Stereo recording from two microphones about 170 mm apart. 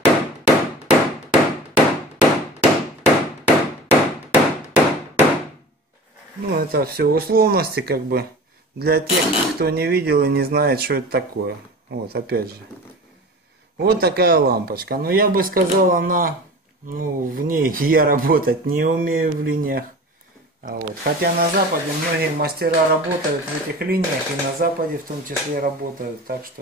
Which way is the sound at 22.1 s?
65° right (ahead or behind).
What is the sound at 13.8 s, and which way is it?
Speech, 65° right (ahead or behind).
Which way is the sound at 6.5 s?
65° right (ahead or behind).